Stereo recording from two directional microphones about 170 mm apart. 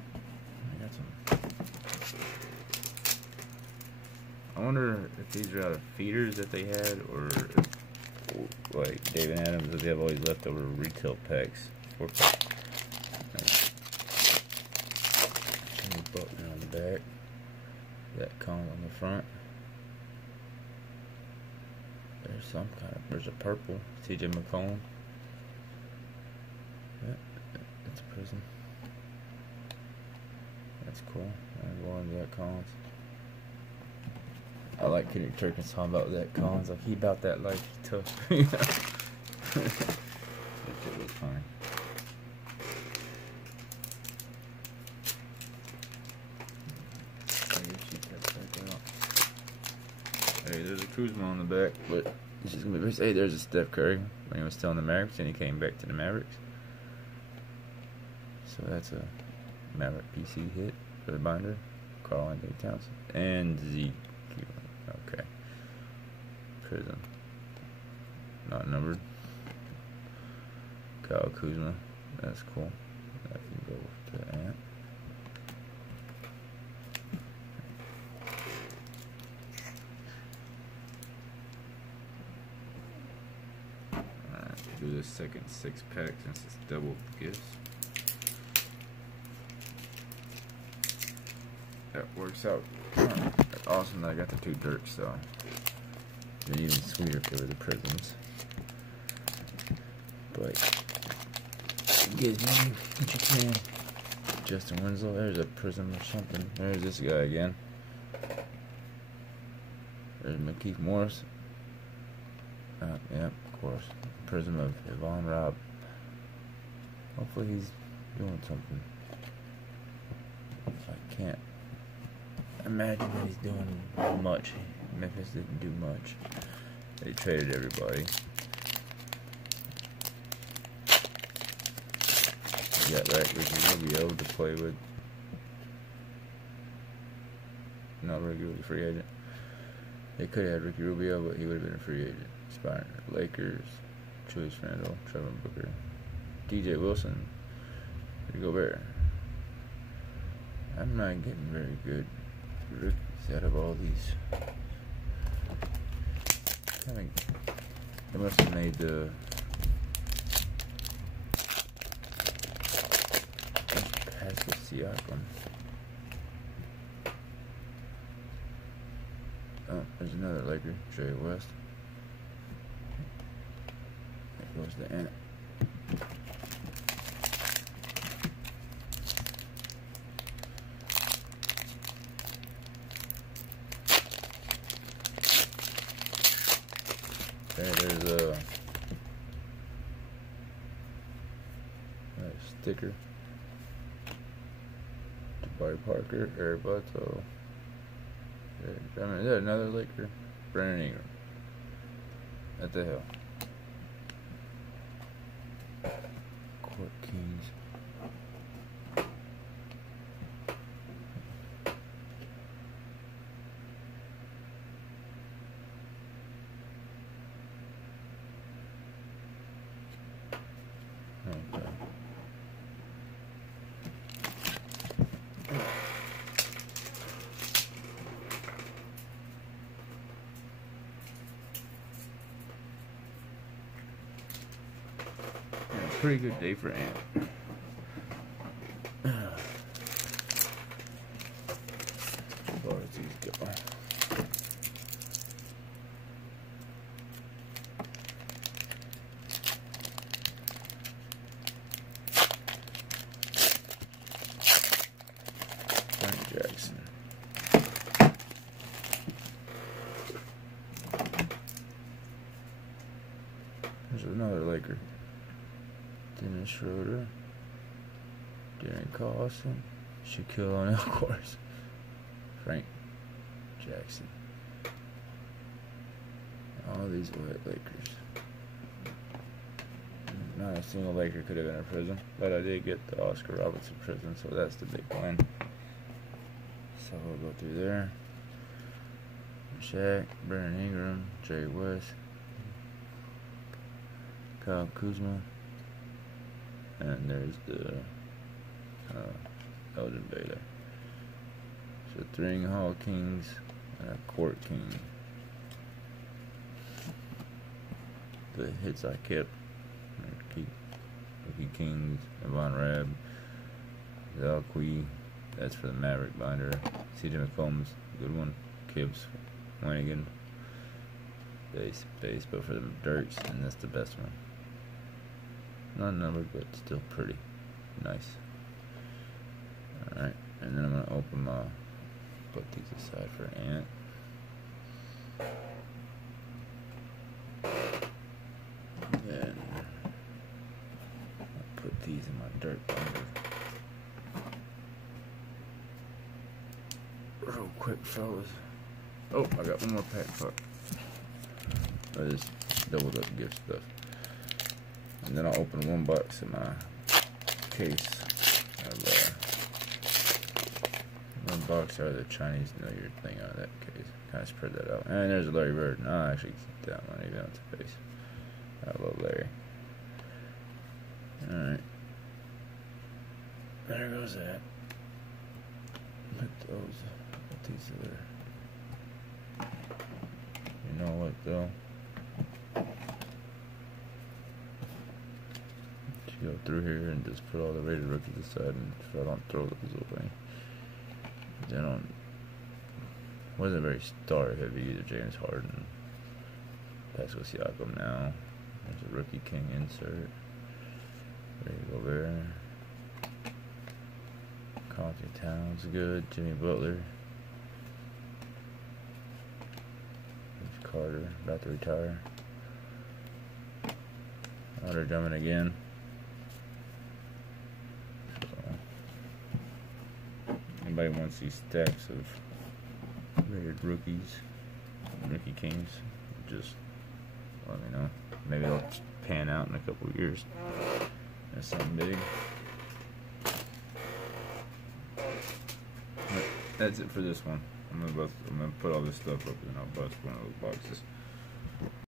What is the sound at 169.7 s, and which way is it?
Speech, 20° right (ahead or behind).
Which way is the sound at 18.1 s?
20° right (ahead or behind).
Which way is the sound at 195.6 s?
25° right (ahead or behind).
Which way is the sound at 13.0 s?
30° right (ahead or behind).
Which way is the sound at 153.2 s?
20° right (ahead or behind).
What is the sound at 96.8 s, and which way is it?
Speech, 20° right (ahead or behind).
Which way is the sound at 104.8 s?
25° right (ahead or behind).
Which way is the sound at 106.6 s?
25° right (ahead or behind).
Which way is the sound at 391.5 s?
30° right (ahead or behind).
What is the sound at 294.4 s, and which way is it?
Speech, 20° right (ahead or behind).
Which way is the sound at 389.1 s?
25° right (ahead or behind).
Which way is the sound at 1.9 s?
35° right (ahead or behind).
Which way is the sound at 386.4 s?
20° right (ahead or behind).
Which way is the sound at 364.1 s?
20° right (ahead or behind).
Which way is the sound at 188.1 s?
30° right (ahead or behind).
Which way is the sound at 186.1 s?
30° right (ahead or behind).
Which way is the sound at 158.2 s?
20° right (ahead or behind).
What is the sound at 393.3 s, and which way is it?
Speech, 25° right (ahead or behind).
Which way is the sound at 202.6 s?
20° right (ahead or behind).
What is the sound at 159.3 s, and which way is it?
Crumpling, 35° right (ahead or behind).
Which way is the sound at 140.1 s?
20° right (ahead or behind).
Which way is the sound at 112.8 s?
25° right (ahead or behind).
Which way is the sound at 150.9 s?
20° right (ahead or behind).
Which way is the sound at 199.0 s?
25° right (ahead or behind).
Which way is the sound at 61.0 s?
20° right (ahead or behind).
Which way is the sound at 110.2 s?
25° right (ahead or behind).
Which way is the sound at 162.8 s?
30° right (ahead or behind).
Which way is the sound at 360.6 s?
30° right (ahead or behind).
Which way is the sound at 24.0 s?
20° right (ahead or behind).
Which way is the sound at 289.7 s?
20° right (ahead or behind).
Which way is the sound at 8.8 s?
25° right (ahead or behind).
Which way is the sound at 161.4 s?
45° right (ahead or behind).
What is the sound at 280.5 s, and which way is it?
Speech, 20° right (ahead or behind).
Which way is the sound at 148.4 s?
20° right (ahead or behind).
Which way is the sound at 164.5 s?
20° right (ahead or behind).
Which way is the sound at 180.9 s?
25° right (ahead or behind).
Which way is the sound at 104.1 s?
25° right (ahead or behind).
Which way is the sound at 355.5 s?
25° right (ahead or behind).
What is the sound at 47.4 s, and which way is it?
Crumpling, 15° left (ahead or behind).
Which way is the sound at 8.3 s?
30° right (ahead or behind).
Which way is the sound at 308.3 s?
20° right (ahead or behind).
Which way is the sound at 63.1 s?
20° right (ahead or behind).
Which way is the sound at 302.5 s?
20° right (ahead or behind).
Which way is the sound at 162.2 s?
35° right (ahead or behind).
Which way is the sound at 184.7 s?
30° right (ahead or behind).